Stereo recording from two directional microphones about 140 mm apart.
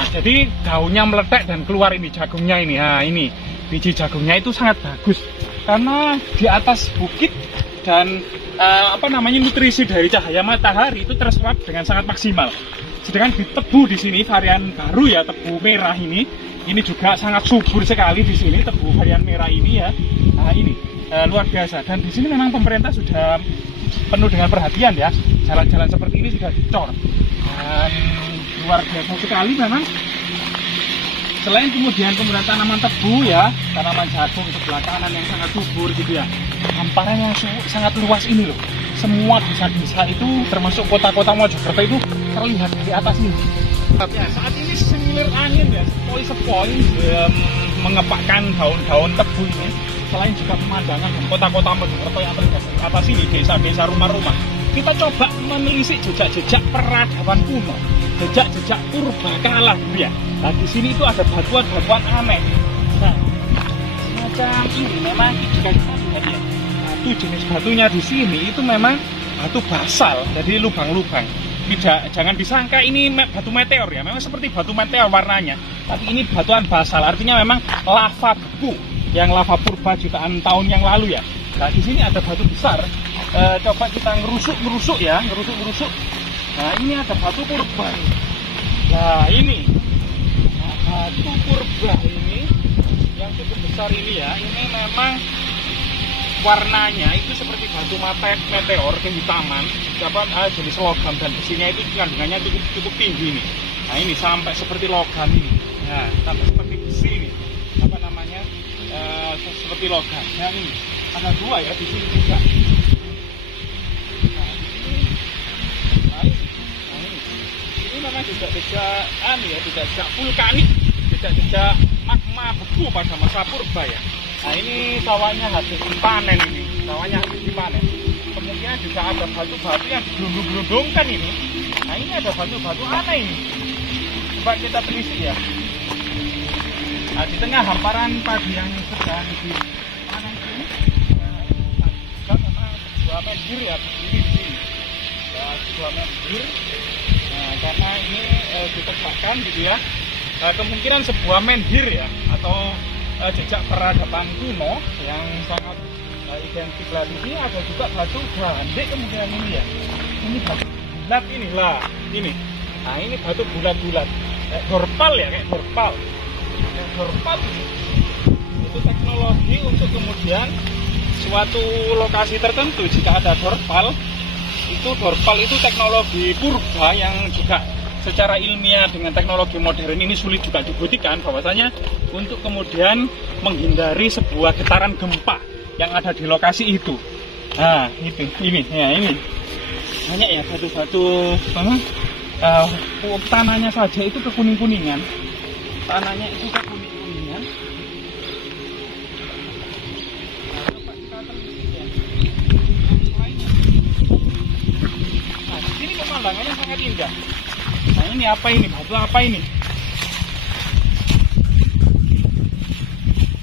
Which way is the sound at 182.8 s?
30° left (ahead or behind).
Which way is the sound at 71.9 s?
35° left (ahead or behind).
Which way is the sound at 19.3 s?
25° left (ahead or behind).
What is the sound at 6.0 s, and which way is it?
Speech, 20° left (ahead or behind).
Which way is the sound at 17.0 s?
35° left (ahead or behind).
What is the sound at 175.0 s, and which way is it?
Speech, 40° left (ahead or behind).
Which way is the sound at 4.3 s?
Centre (ahead or behind).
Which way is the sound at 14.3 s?
40° left (ahead or behind).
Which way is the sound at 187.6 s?
40° left (ahead or behind).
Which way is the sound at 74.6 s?
35° left (ahead or behind).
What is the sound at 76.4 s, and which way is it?
Speech, 35° left (ahead or behind).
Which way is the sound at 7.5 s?
25° left (ahead or behind).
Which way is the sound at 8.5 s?
30° left (ahead or behind).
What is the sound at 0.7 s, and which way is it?
Speech, 10° left (ahead or behind).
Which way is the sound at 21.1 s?
30° left (ahead or behind).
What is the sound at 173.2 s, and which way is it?
Speech, 35° left (ahead or behind).